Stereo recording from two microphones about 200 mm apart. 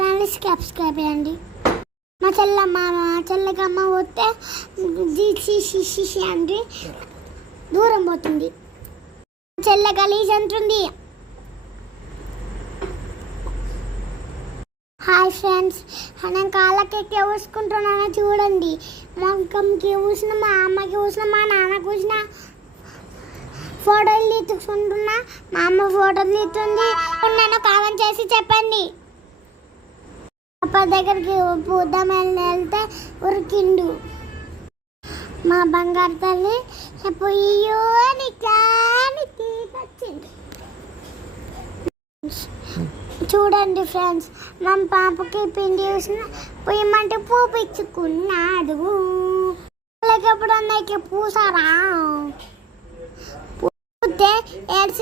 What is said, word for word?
Subscribe చేయండి. మా చెల్లమ్మ మా చెల్లెకి అమ్మ పోతే జీసి అండి దూరం పోతుంది. చెల్ల గలీజ్ అంటుంది. హాయ్ ఫ్రెండ్స్, నేను కాళ్ళకి ఎక్కి ఊసుకుంటున్నాను చూడండి. మా అక్కకి ఊసిన, మా అమ్మకి ఊసిన, మా నాన్నకి ఊసిన ఫోటోలు తీసుకుంటున్నా. మా అమ్మ ఫోటోలు తీస్తుంది. నన్ను కామెంట్ చేసి చెప్పండి. అప్ప దగ్గరికి పూద్దామని వెళ్తే ఉరికిండు. మా బంగారు తల్లి పొయ్యో అని వచ్చింది. చూడండి ఫ్రెండ్స్, మా పాపకి పిండి చూసిన పొయ్యమంటే పూపించుకున్నాడు. ఎప్పుడు అన్నయ్యకి పూసారా పూతే ఏడ్చి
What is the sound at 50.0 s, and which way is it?
A child's voice, 20° right (ahead or behind).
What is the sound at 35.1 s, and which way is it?
A child's voice, 15° right (ahead or behind).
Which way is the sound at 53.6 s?
15° right (ahead or behind).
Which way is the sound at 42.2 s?
20° right (ahead or behind).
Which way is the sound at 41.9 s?
Centre (ahead or behind).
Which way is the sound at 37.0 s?
15° right (ahead or behind).